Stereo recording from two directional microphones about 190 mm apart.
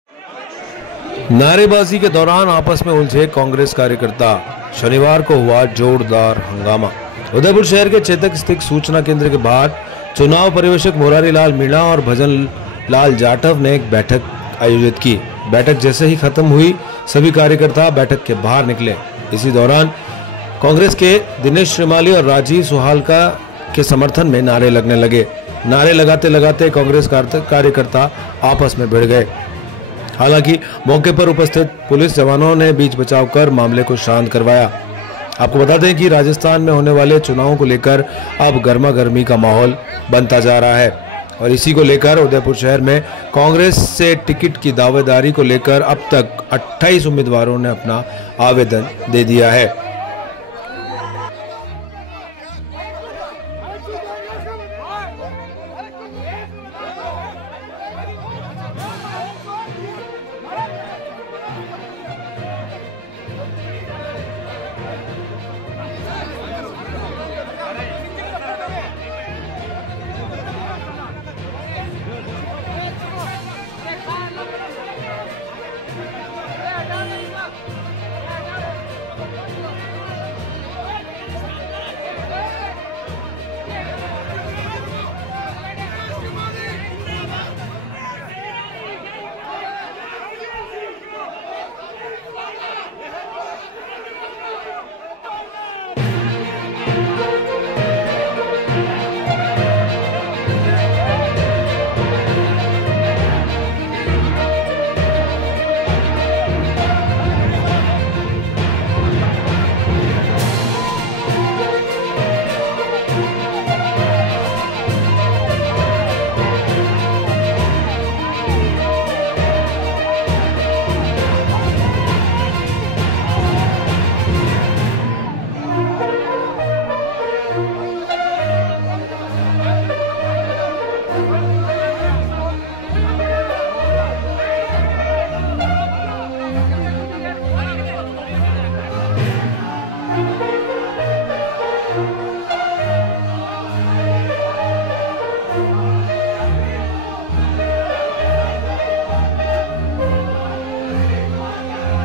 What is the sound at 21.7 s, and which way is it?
A man's voice, 40° left (ahead or behind).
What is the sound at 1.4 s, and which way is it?
A man's voice, 50° left (ahead or behind).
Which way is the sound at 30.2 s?
45° left (ahead or behind).